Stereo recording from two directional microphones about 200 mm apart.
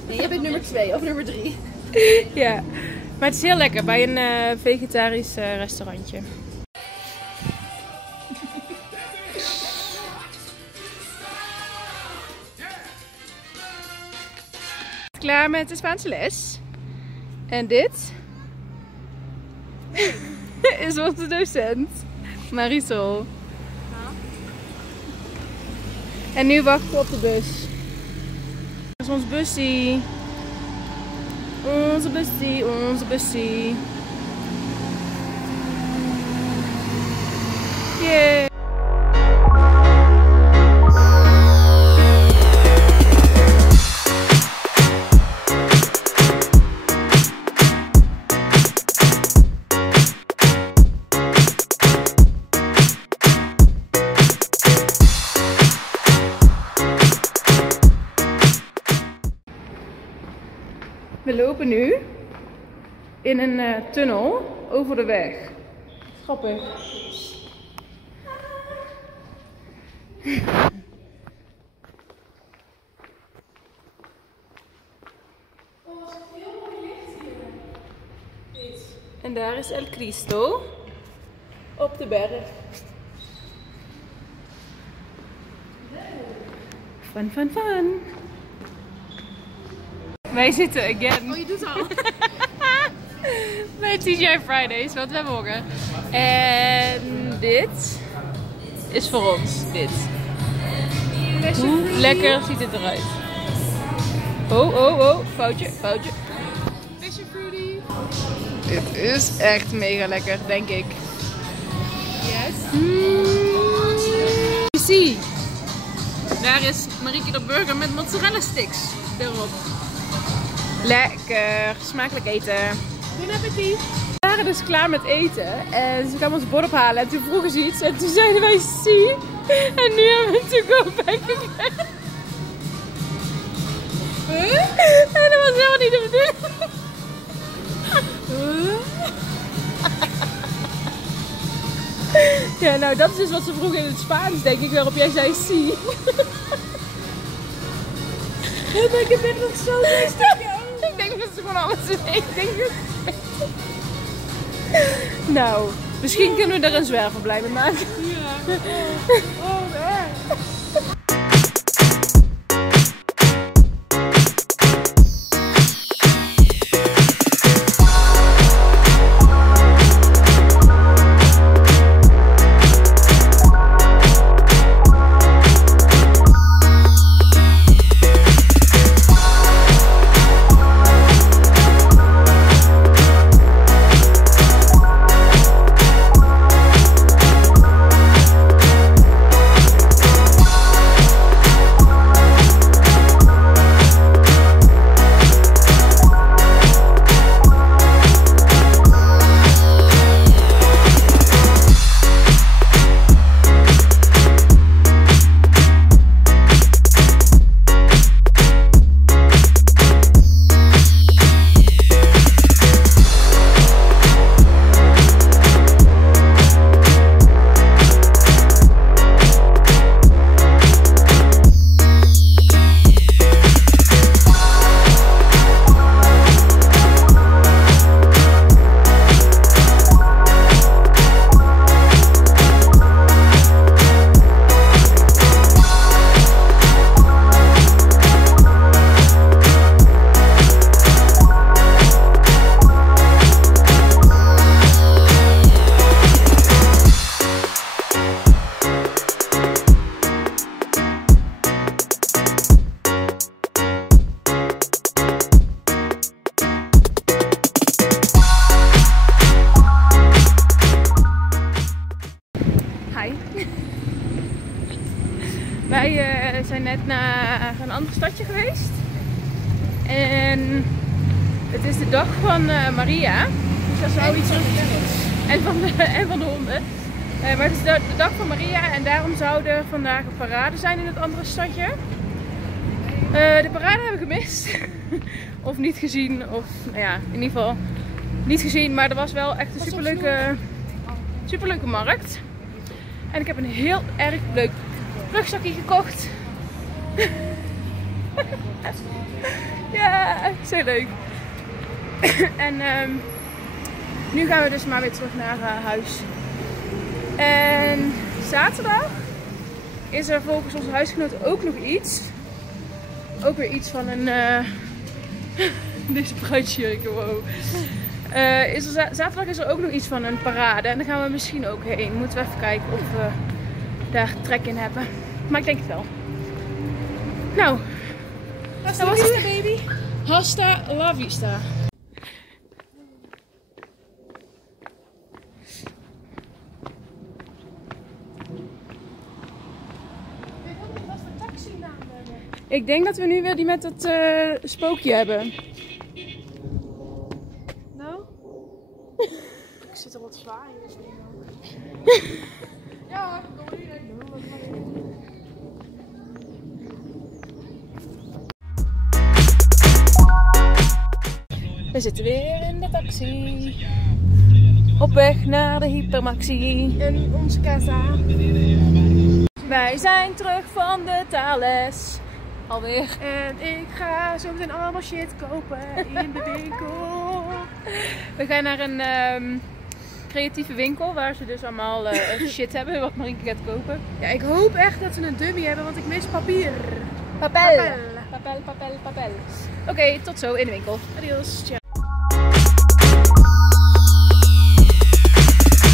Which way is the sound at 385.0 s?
20° right (ahead or behind).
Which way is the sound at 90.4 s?
5° left (ahead or behind).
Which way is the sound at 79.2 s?
30° left (ahead or behind).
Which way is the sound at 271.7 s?
5° left (ahead or behind).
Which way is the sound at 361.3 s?
15° left (ahead or behind).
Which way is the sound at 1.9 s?
5° left (ahead or behind).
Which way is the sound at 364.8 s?
5° left (ahead or behind).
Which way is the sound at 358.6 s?
Centre (ahead or behind).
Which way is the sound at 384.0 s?
50° right (ahead or behind).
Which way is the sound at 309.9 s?
10° left (ahead or behind).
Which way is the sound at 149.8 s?
15° left (ahead or behind).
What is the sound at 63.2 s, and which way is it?
A woman's voice, 10° left (ahead or behind).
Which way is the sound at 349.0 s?
30° left (ahead or behind).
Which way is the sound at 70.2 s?
5° left (ahead or behind).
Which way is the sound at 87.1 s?
Centre (ahead or behind).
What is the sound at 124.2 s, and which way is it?
Speech, 15° left (ahead or behind).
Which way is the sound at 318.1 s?
5° left (ahead or behind).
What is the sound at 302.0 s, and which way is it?
Speech, 10° left (ahead or behind).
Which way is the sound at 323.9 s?
5° left (ahead or behind).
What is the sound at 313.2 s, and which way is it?
Speech, 15° left (ahead or behind).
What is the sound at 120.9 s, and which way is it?
Speech, 5° left (ahead or behind).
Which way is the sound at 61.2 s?
5° left (ahead or behind).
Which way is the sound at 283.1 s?
5° left (ahead or behind).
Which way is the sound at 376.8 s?
10° right (ahead or behind).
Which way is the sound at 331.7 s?
5° left (ahead or behind).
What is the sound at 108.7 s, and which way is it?
Speech, 5° left (ahead or behind).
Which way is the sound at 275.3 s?
5° left (ahead or behind).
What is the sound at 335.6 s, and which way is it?
Walk, centre (ahead or behind).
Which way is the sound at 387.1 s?
15° left (ahead or behind).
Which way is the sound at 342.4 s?
10° left (ahead or behind).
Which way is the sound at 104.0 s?
Centre (ahead or behind).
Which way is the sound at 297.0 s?
10° left (ahead or behind).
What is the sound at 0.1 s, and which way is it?
A woman's voice, 20° right (ahead or behind).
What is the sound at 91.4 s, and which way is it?
Speech, 10° right (ahead or behind).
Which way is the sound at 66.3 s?
35° left (ahead or behind).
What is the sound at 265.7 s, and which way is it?
Speech, 5° left (ahead or behind).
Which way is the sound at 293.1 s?
5° left (ahead or behind).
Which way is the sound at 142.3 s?
10° left (ahead or behind).